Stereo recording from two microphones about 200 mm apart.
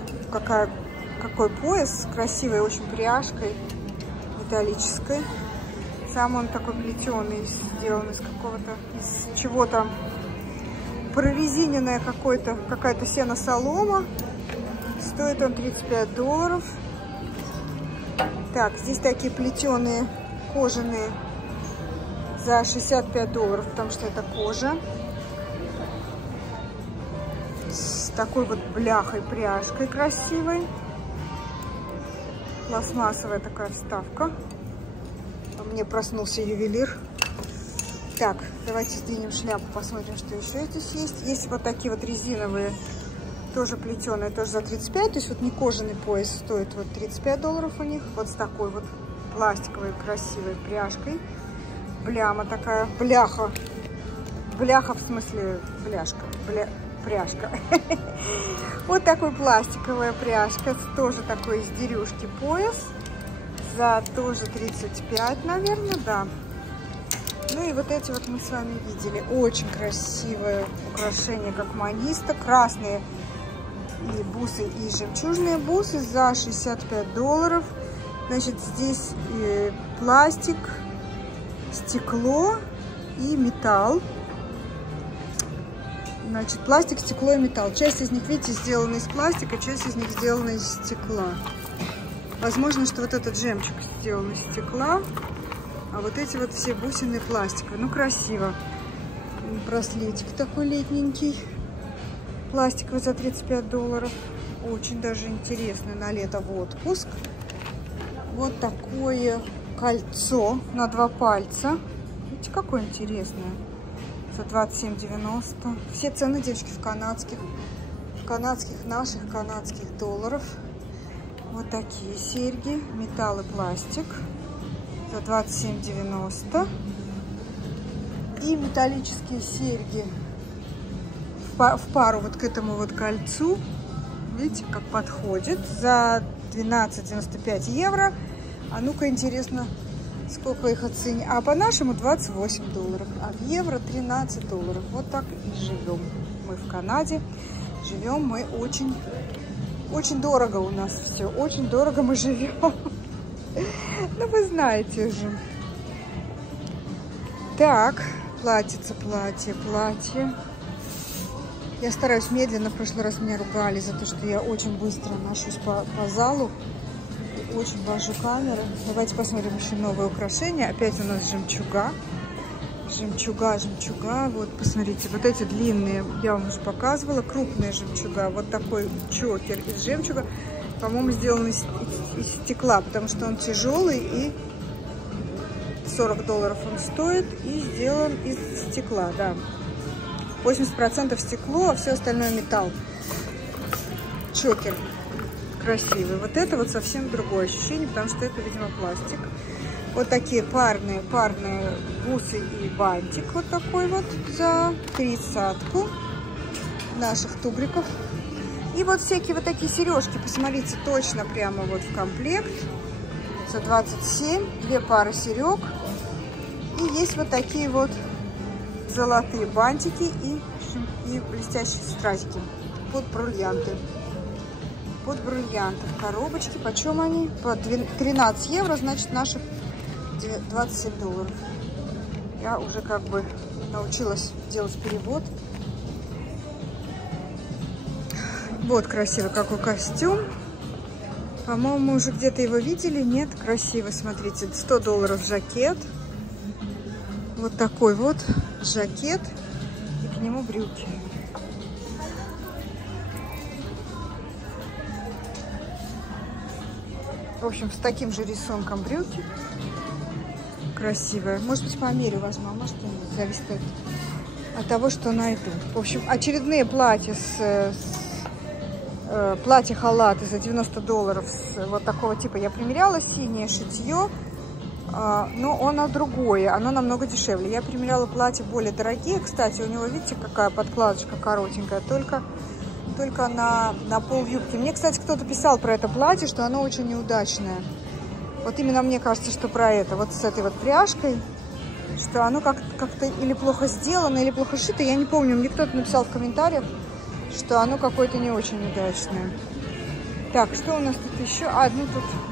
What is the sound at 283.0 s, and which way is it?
A woman's voice, 15° left (ahead or behind).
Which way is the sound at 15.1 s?
10° left (ahead or behind).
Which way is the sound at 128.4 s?
20° left (ahead or behind).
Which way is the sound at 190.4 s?
10° left (ahead or behind).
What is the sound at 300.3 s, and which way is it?
A woman's voice, 10° left (ahead or behind).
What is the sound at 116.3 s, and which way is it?
Speech, 15° left (ahead or behind).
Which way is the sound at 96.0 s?
15° left (ahead or behind).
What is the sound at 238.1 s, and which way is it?
A woman's voice, 15° left (ahead or behind).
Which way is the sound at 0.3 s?
15° left (ahead or behind).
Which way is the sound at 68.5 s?
20° left (ahead or behind).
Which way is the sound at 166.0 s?
25° left (ahead or behind).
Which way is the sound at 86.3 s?
20° left (ahead or behind).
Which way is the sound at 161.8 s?
15° left (ahead or behind).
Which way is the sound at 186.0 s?
15° left (ahead or behind).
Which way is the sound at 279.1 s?
10° left (ahead or behind).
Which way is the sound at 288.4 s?
5° left (ahead or behind).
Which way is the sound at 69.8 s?
20° left (ahead or behind).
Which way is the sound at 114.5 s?
10° left (ahead or behind).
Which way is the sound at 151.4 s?
5° right (ahead or behind).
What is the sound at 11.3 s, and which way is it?
A woman's voice, 10° left (ahead or behind).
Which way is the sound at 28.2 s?
5° left (ahead or behind).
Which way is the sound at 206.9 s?
15° left (ahead or behind).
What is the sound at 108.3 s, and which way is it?
A woman's voice, 25° left (ahead or behind).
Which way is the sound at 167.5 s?
30° left (ahead or behind).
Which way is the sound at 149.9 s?
15° left (ahead or behind).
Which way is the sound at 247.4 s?
15° left (ahead or behind).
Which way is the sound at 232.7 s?
10° left (ahead or behind).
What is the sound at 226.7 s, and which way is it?
A woman's voice, 25° left (ahead or behind).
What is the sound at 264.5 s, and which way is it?
A woman's voice, 5° left (ahead or behind).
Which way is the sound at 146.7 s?
10° left (ahead or behind).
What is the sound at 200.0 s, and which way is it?
Speech, 15° left (ahead or behind).